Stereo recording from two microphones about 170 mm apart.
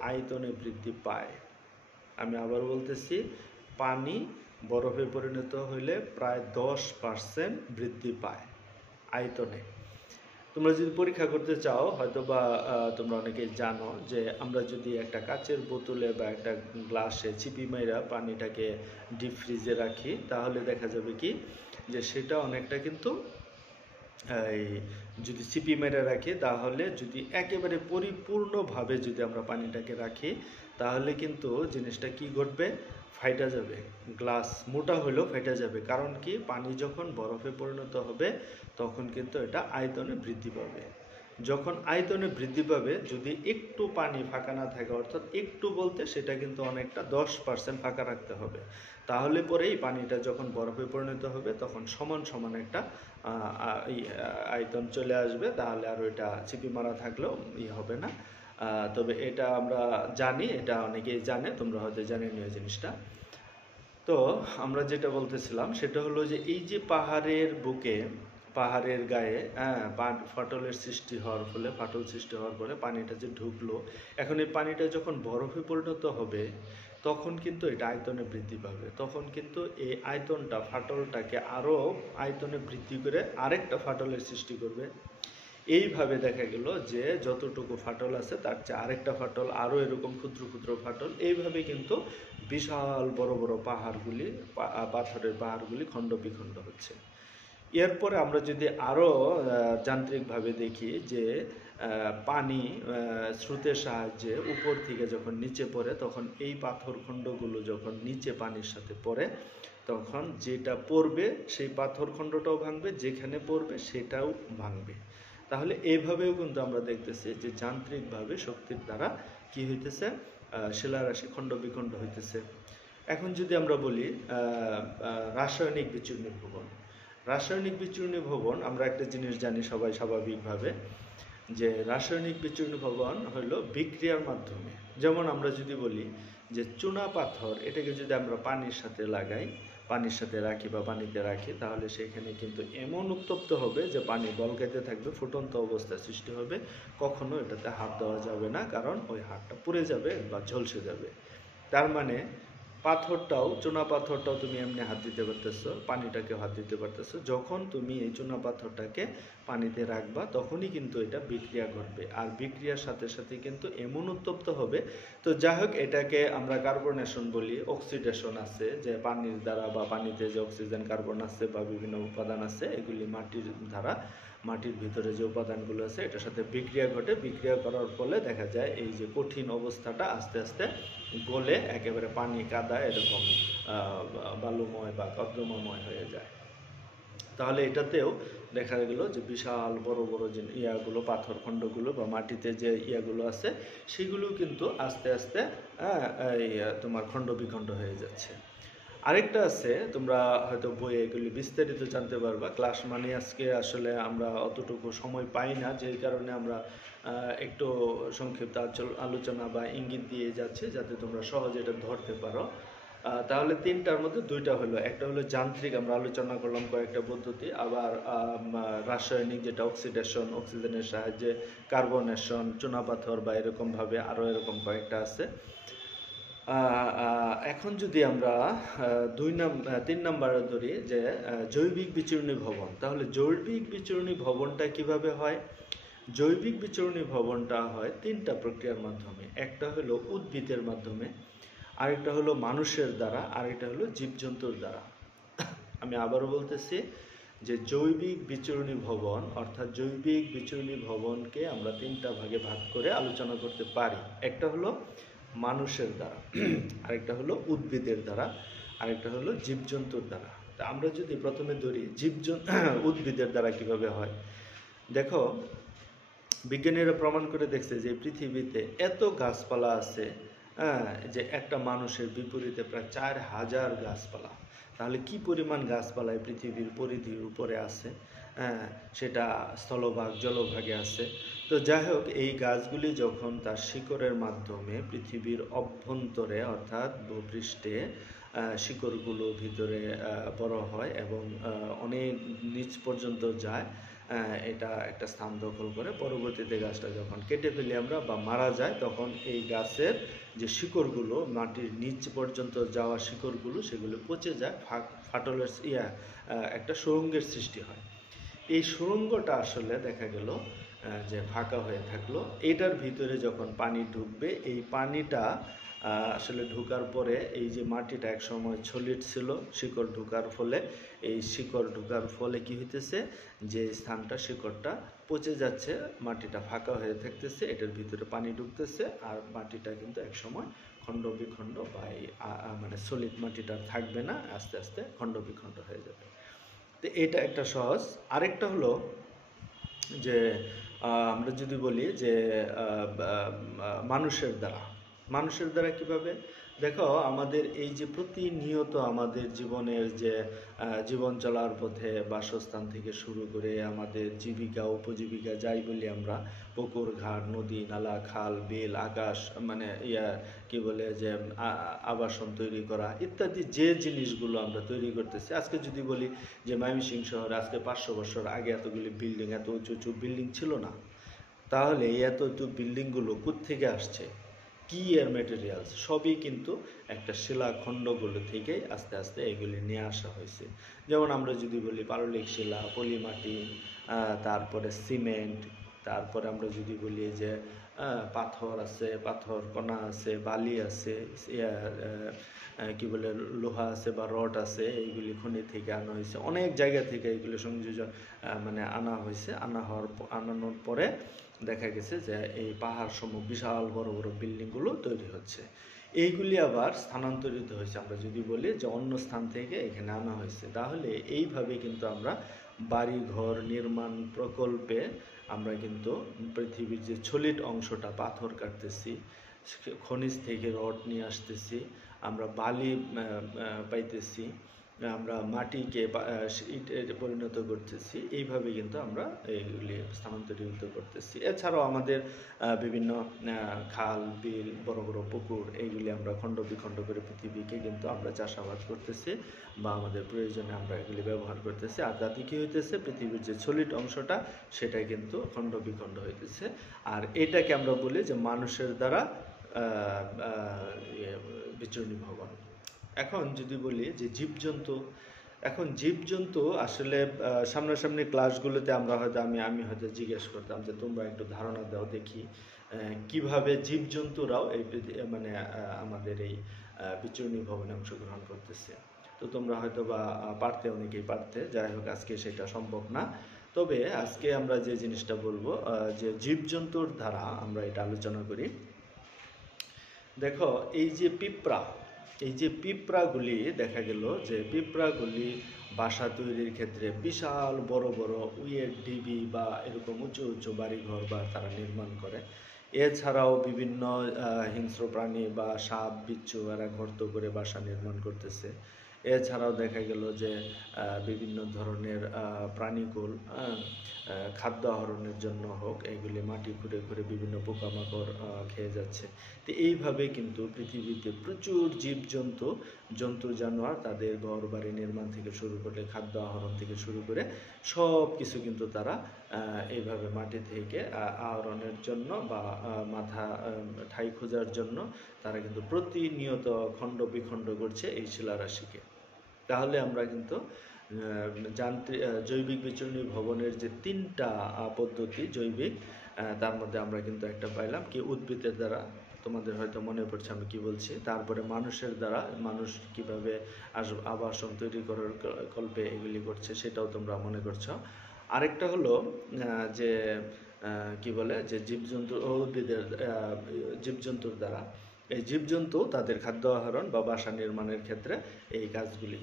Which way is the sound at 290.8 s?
10° left (ahead or behind).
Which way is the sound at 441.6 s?
10° left (ahead or behind).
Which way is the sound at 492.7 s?
15° left (ahead or behind).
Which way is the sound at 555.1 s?
10° left (ahead or behind).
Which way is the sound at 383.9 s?
15° left (ahead or behind).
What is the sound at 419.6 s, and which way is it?
A man's voice, 10° left (ahead or behind).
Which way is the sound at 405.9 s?
10° left (ahead or behind).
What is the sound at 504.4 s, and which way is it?
A man's voice, 10° left (ahead or behind).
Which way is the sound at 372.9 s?
10° left (ahead or behind).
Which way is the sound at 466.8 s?
5° left (ahead or behind).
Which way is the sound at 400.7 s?
10° left (ahead or behind).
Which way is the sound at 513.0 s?
10° left (ahead or behind).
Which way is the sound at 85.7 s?
10° left (ahead or behind).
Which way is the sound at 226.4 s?
10° left (ahead or behind).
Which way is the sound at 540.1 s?
10° left (ahead or behind).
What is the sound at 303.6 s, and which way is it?
A man's voice, 10° left (ahead or behind).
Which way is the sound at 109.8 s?
10° left (ahead or behind).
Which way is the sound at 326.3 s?
10° left (ahead or behind).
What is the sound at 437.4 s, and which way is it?
A man's voice, 10° left (ahead or behind).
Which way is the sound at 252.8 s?
10° left (ahead or behind).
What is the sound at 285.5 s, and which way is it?
A man's voice, 10° left (ahead or behind).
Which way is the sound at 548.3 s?
10° left (ahead or behind).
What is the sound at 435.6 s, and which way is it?
A man's voice, 10° left (ahead or behind).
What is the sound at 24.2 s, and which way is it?
A man's voice, 10° left (ahead or behind).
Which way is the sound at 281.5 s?
15° left (ahead or behind).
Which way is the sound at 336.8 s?
10° left (ahead or behind).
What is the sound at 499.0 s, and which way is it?
A man's voice, 10° left (ahead or behind).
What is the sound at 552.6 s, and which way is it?
A man's voice, centre (ahead or behind).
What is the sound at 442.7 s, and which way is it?
A man's voice, 15° left (ahead or behind).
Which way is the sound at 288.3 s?
15° left (ahead or behind).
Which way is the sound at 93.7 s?
10° left (ahead or behind).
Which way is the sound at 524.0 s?
10° left (ahead or behind).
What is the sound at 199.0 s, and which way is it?
A man's voice, 10° left (ahead or behind).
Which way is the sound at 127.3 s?
Centre (ahead or behind).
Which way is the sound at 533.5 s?
10° left (ahead or behind).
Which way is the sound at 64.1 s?
10° left (ahead or behind).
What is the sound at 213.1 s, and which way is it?
A man's voice, 5° left (ahead or behind).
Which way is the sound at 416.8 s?
5° left (ahead or behind).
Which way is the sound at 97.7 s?
10° left (ahead or behind).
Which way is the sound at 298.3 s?
10° left (ahead or behind).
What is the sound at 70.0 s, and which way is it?
A man's voice, 5° left (ahead or behind).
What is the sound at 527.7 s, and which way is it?
A man's voice, 10° left (ahead or behind).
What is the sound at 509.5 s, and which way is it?
A man's voice, 10° left (ahead or behind).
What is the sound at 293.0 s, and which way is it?
A man's voice, 15° left (ahead or behind).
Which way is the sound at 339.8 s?
10° left (ahead or behind).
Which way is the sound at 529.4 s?
10° left (ahead or behind).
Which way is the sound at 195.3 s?
10° left (ahead or behind).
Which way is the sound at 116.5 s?
10° left (ahead or behind).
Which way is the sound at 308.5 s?
5° left (ahead or behind).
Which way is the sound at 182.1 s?
5° left (ahead or behind).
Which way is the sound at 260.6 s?
5° left (ahead or behind).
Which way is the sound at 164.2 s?
10° left (ahead or behind).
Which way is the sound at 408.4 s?
10° left (ahead or behind).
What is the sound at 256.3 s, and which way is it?
A man's voice, 15° left (ahead or behind).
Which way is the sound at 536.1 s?
10° left (ahead or behind).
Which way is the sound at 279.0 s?
10° left (ahead or behind).